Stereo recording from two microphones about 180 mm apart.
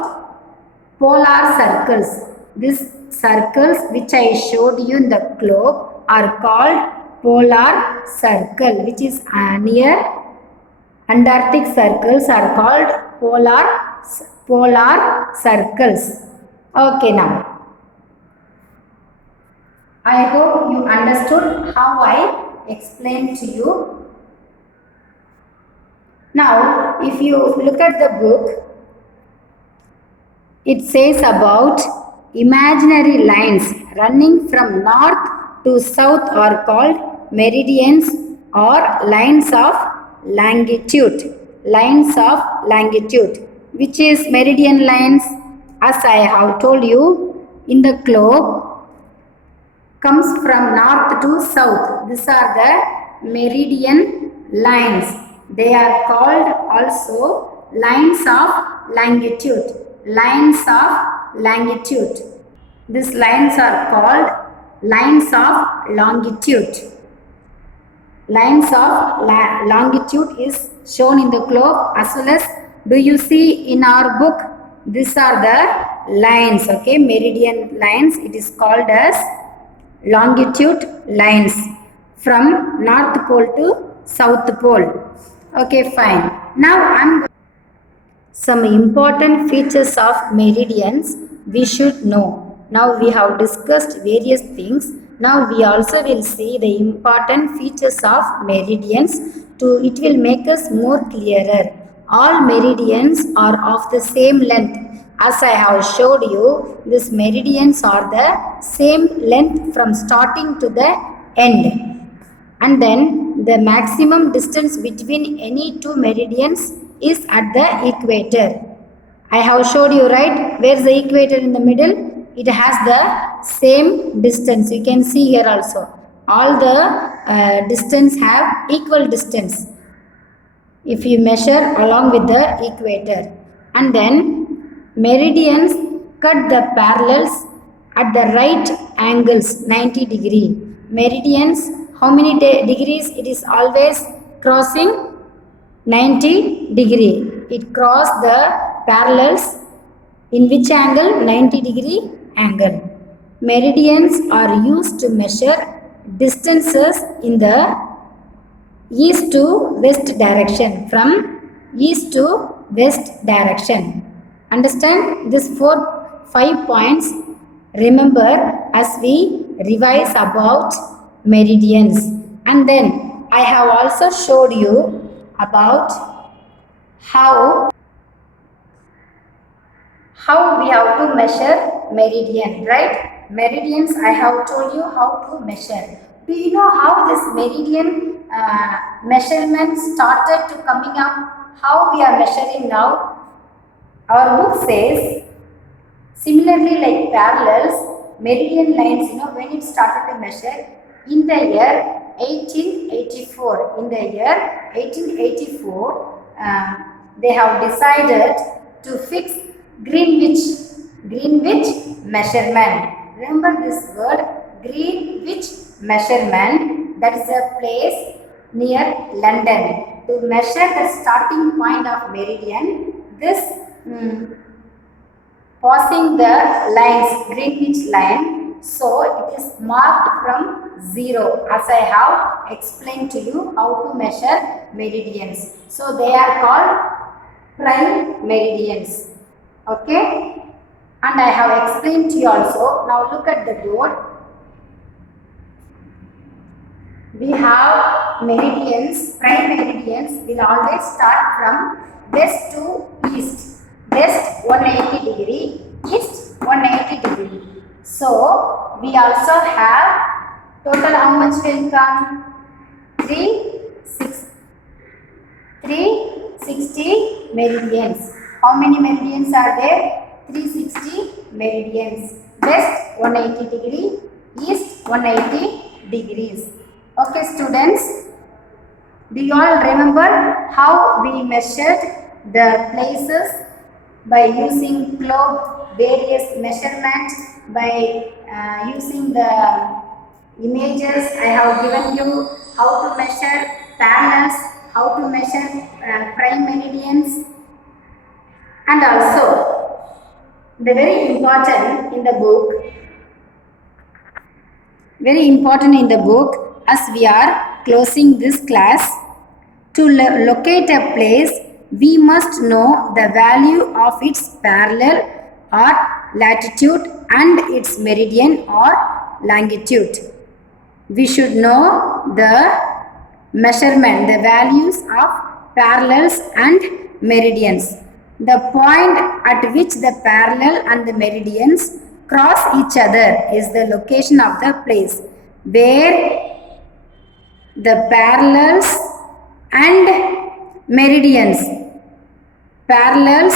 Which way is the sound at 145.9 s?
35° left (ahead or behind).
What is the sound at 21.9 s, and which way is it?
A woman's voice, 55° left (ahead or behind).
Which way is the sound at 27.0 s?
50° left (ahead or behind).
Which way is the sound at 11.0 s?
40° left (ahead or behind).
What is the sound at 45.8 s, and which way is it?
A woman's voice, 55° left (ahead or behind).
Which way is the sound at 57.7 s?
70° left (ahead or behind).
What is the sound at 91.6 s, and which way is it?
A woman's voice, 35° left (ahead or behind).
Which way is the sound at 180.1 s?
Centre (ahead or behind).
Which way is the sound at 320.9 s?
60° left (ahead or behind).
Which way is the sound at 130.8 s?
40° left (ahead or behind).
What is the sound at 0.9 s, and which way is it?
A woman's voice, 60° left (ahead or behind).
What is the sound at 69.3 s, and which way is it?
A woman's voice, 60° left (ahead or behind).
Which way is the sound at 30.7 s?
45° left (ahead or behind).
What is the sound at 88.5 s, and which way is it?
A woman's voice, 40° left (ahead or behind).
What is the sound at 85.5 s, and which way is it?
A woman's voice, 70° left (ahead or behind).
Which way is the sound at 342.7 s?
60° left (ahead or behind).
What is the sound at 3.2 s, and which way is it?
A woman's voice, 60° left (ahead or behind).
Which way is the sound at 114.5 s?
40° left (ahead or behind).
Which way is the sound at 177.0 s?
50° left (ahead or behind).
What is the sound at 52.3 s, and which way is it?
A woman's voice, 50° left (ahead or behind).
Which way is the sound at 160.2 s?
35° left (ahead or behind).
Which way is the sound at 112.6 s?
35° left (ahead or behind).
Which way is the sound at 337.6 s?
60° left (ahead or behind).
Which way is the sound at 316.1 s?
60° left (ahead or behind).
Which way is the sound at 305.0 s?
55° left (ahead or behind).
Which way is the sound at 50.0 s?
50° left (ahead or behind).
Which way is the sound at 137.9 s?
35° left (ahead or behind).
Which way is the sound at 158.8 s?
35° left (ahead or behind).